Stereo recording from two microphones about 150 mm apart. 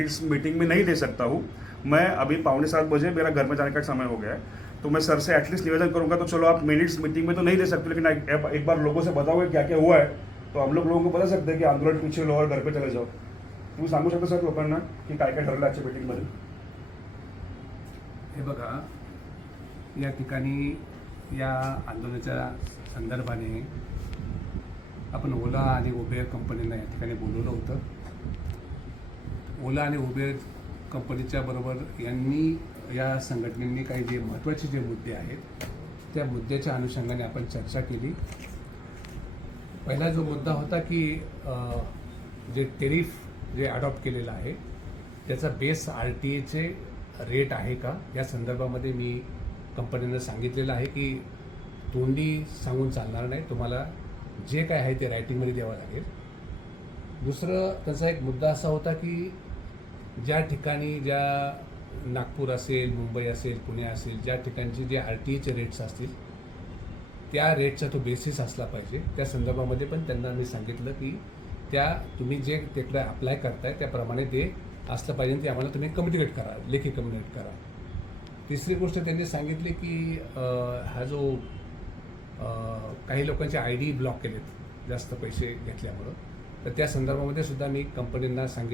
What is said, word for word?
इस meeting में नहीं दे सकता हूँ। मैं अभी पौने सात बजे मेरा घर में जाने का समय हो गया है, तो मैं सर से एटलीस्ट निवेदन करूंगा, तो चलो आप मिनट्स मीटिंग में तो नहीं दे सकते, लेकिन एक बार लोगों से बताओगे क्या क्या हुआ है, तो हम लोग लोगों को बता सकते हैं की आंदोलन पीछे लो और घर पे चले जाओ। तुम्ही सांगू शकता सर लोकांना की काय काय ठरलं आजच्या मीटिंगमध्ये? हे बघा, या ठिकाणी या आंदोलनाच्या संदर्भाने आपण ओला आणि उबेर कंपनीला या ठिकाणी बोलवलं होतं। ओला आणि उबेर कंपनीच्या बरोबर यांनी या संघटनेने काही जे महत्त्वाचे जे मुद्दे आहेत त्या मुद्द्याच्या अनुषंगाने आपण चर्चा केली। पहिला जो मुद्दा होता की जे टेरिफ जे अडॉप्ट केलेलं आहे त्याचा बेस आर टी एचे रेट आहे का, या संदर्भामध्ये मी कंपनीनं सांगितलेलं आहे की तोंडी सांगून चालणार नाही, तुम्हाला जे काय आहे ते रायटिंगमध्ये द्यावं लागेल। दुसरं त्याचा एक मुद्दा असा होता की ज्या ठिकाणी ज्या नागपूर असेल, मुंबई असेल, पुणे असेल, ज्या ठिकाणचे जे आर टी एचे रेट्स असतील त्या रेटचा तो बेसिस असला पाहिजे। त्या संदर्भामध्ये पण त्यांना मी सांगितलं की त्या तुम्ही जे तिकडे अप्लाय करताय त्याप्रमाणे ते असलं पाहिजे, ते आम्हाला तुम्ही कम्युनिकेट करा, लेखी कम्युनिकेट करा। तिसरी गोष्ट त्यांनी सांगितली की हा जो काही लोकांचे आय डी ब्लॉक केलेत जास्त पैसे घेतल्यामुळं, तर त्या संदर्भामध्ये सुद्धा मी कंपनींना सांगितलं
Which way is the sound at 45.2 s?
20° left (ahead or behind).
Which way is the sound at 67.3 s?
30° left (ahead or behind).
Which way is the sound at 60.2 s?
30° left (ahead or behind).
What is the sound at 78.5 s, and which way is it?
Speech, 40° left (ahead or behind).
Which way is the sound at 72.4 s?
30° left (ahead or behind).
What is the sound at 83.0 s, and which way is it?
Speech, 25° left (ahead or behind).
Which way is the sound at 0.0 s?
Centre (ahead or behind).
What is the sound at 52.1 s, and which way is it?
Speech, 30° left (ahead or behind).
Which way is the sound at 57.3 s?
35° left (ahead or behind).